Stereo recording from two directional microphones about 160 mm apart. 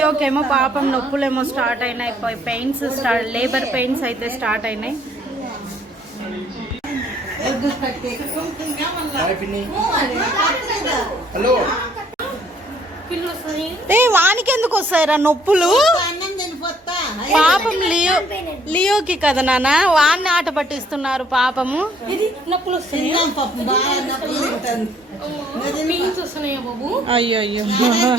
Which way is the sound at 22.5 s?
40° right (ahead or behind).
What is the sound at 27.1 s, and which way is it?
Speech, 35° right (ahead or behind).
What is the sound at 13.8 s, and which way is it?
A man's voice, 15° right (ahead or behind).